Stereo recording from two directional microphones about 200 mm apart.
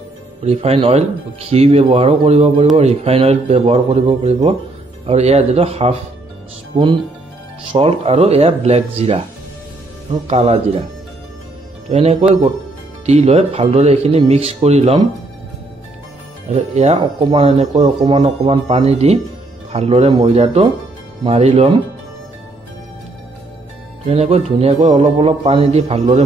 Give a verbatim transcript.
refine oil ঘি ব্যৱহাৰো কৰিব পাৰিব ৰিফাইন অইল ব্যৱহাৰ কৰিব পাৰিব আৰু এয়া দিলো হাফ স্পুন সল্ট আৰু এয়া ব্লেক জিৰা আৰু কালা জিৰা তো এনেকৈ দি লৈ ভালদৰে এখিনি মিক্স কৰি লম আৰু এয়া অকমান এনেকৈ অকমান অকমান পানী দি ভালদৰে ময়দাটো মাৰি লম এনেকৈ ধুনীয়াকৈ অলপ অলপ পানী দি ভালদৰে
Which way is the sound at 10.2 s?
30° right (ahead or behind).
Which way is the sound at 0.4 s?
30° right (ahead or behind).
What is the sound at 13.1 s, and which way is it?
Speech, 30° right (ahead or behind).